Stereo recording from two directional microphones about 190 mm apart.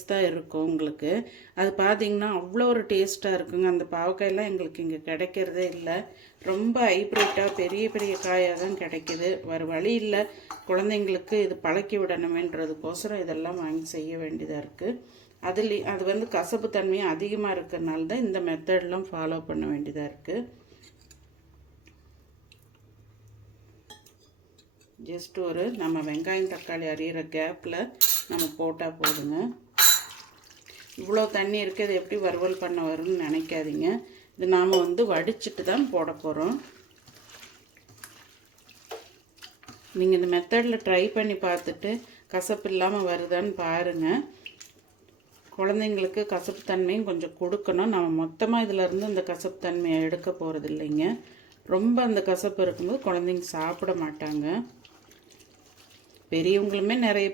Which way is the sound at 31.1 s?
45° right (ahead or behind).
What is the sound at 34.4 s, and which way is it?
Speech, 35° right (ahead or behind).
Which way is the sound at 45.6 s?
45° right (ahead or behind).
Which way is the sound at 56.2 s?
40° right (ahead or behind).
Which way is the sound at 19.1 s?
40° right (ahead or behind).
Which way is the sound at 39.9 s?
40° right (ahead or behind).